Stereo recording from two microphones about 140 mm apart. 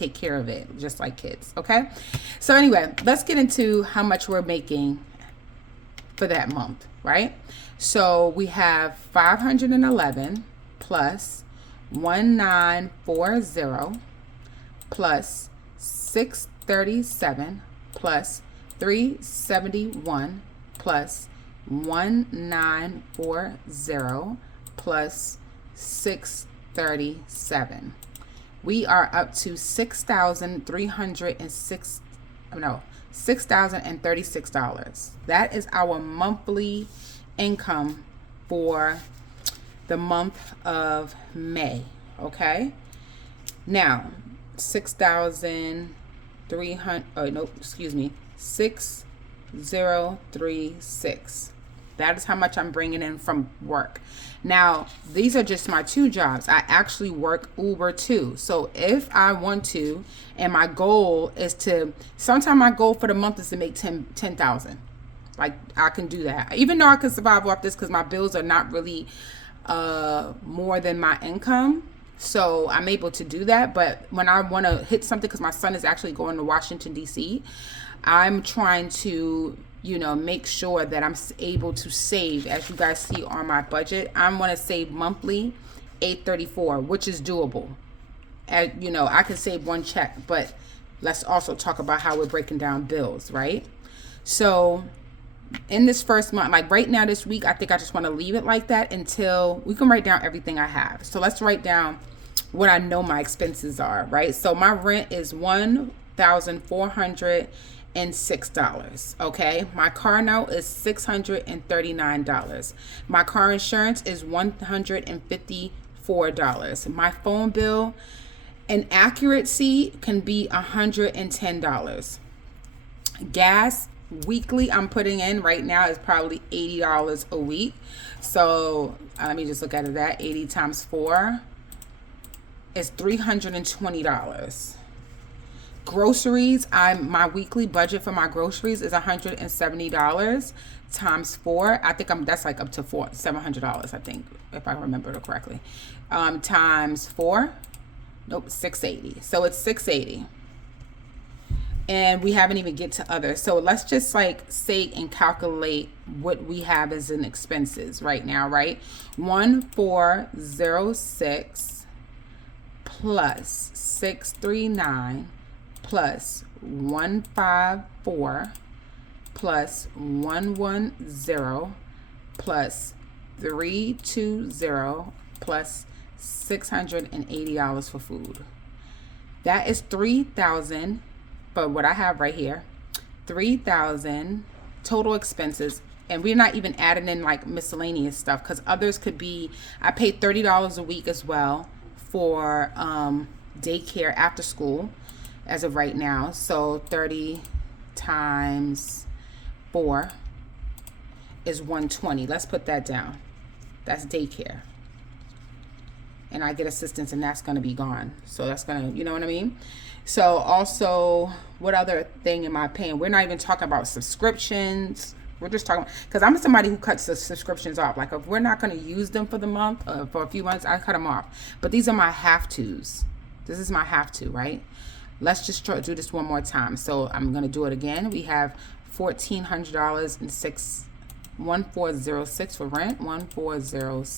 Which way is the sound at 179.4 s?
35° right (ahead or behind).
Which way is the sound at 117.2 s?
40° right (ahead or behind).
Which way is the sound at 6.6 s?
30° right (ahead or behind).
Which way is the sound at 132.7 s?
40° right (ahead or behind).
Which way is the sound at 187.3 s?
35° right (ahead or behind).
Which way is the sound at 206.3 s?
40° right (ahead or behind).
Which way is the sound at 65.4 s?
25° right (ahead or behind).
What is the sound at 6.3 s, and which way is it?
Speech, 20° right (ahead or behind).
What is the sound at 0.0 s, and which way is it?
Speech, 30° right (ahead or behind).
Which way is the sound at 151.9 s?
40° right (ahead or behind).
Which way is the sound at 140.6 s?
35° right (ahead or behind).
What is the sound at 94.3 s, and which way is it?
A woman's voice, 35° right (ahead or behind).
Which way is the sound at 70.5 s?
35° right (ahead or behind).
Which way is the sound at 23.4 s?
30° right (ahead or behind).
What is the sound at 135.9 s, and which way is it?
Speech, 40° right (ahead or behind).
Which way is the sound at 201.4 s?
35° right (ahead or behind).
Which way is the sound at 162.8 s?
35° right (ahead or behind).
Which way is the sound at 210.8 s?
35° right (ahead or behind).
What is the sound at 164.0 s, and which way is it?
Speech, 35° right (ahead or behind).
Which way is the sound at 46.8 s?
40° right (ahead or behind).